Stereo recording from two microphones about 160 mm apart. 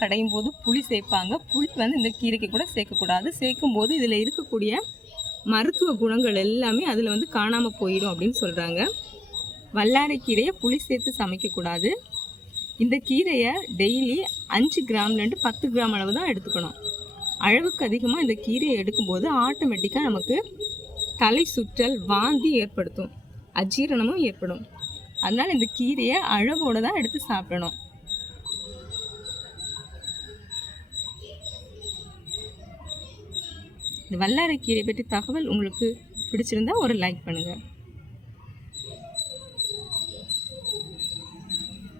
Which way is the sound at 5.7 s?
5° right (ahead or behind).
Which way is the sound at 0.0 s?
10° right (ahead or behind).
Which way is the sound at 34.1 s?
10° right (ahead or behind).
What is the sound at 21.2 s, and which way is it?
A woman's voice, 10° right (ahead or behind).